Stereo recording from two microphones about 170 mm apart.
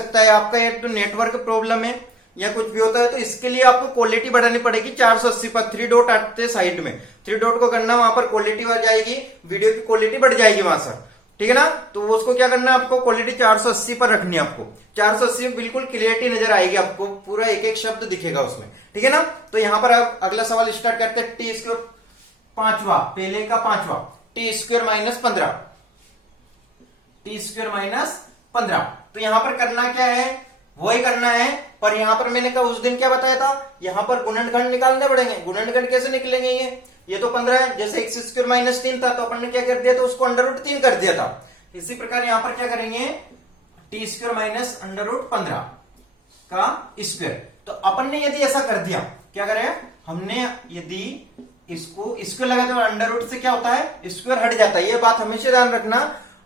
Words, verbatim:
सकता है आपका एक तो नेटवर्क प्रॉब्लम है या कुछ भी होता है, तो इसके लिए आपको क्वालिटी बढ़ानी पड़ेगी चार सौ अस्सी पर। थ्री डॉट आते साइड में, थ्री डॉट को करना, वहां पर क्वालिटी बढ़ जाएगी, वीडियो की क्वालिटी बढ़ जाएगी वहां सर, ठीक है ना। तो उसको क्या करना है आपको, क्वालिटी चार सौ अस्सी पर रखनी है आपको। चार सौ अस्सी में बिल्कुल क्लियरिटी नजर आएगी आपको, पूरा एक एक शब्द दिखेगा उसमें, ठीक है ना। तो यहां पर आप अगला सवाल स्टार्ट करते हैं। टी स्क्वायर पांचवा, पहले का पांचवा, टी स्क्वायर माइनस पंद्रह, टी स्क्वायर माइनस पंद्रह। तो यहां पर करना क्या है, वही करना है, पर यहां पर मैंने कहा उस दिन क्या बताया था, यहां पर गुणनखंड निकालने पड़ेंगे। गुणनखंड कैसे निकलेंगे, ये ये तो पंद्रह है, जैसे एक्स स्क्वायर माइनस तीन था तो अपन ने क्या कर दिया था, उसको अंडर रूट तीन कर दिया था। इसी प्रकार यहां पर क्या करेंगे, T square minus under root पंद्रह का स्क्वायर। तो अपन ने यदि ऐसा कर दिया, क्या करें हमने, यदि इसको स्क्वायर लगाते हैं अंडर रूट से क्या होता है, स्क्वायर हट जाता है। ये बात हमेशा ध्यान रखना,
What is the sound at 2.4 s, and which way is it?
Speech, 15° left (ahead or behind).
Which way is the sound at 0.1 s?
20° left (ahead or behind).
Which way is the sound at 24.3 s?
25° left (ahead or behind).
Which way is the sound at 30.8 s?
10° left (ahead or behind).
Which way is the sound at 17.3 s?
20° left (ahead or behind).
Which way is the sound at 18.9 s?
15° left (ahead or behind).